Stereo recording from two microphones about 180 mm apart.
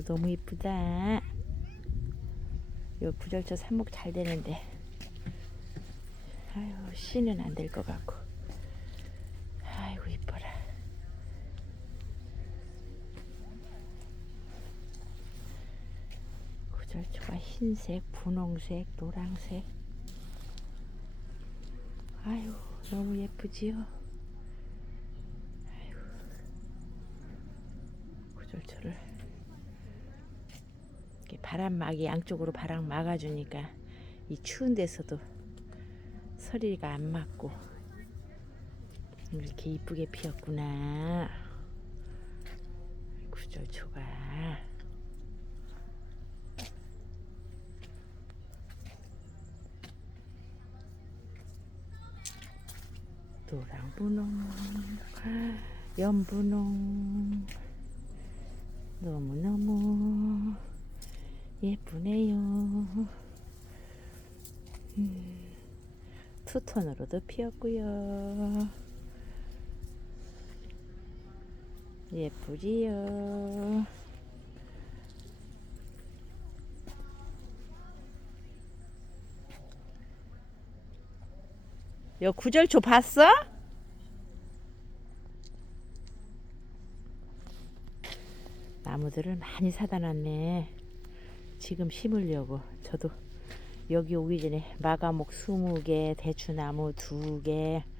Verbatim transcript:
너무 이쁘다. 요 구절초 삽목 잘 되는데 아유 씨는 안 될 것 같고. 아이고 이뻐라. 구절초가 흰색, 분홍색, 노란색. 아유 너무 예쁘지요. 아유 구절초를 이렇게 바람막이 양쪽으로 바람 막아주니까 이 추운 데서도 서리가 안 맞고 이렇게 이쁘게 피었구나. 구절초가 노랑분홍, 연분홍 너무너무 예쁘네요. 음, 투톤으로도 피었고요. 예쁘지요. 요 구절초 봤어? 나무들을 많이 사다 놨네. 지금 심으려고. 저도 여기 오기 전에 마가목 스무 개, 대추나무 두 개,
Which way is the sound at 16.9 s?
5° left (ahead or behind).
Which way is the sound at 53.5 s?
10° right (ahead or behind).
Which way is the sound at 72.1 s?
Centre (ahead or behind).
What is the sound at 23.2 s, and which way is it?
Speech, centre (ahead or behind).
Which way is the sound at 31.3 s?
Centre (ahead or behind).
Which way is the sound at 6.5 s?
Centre (ahead or behind).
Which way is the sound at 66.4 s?
5° right (ahead or behind).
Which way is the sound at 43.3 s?
Centre (ahead or behind).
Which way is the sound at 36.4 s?
5° right (ahead or behind).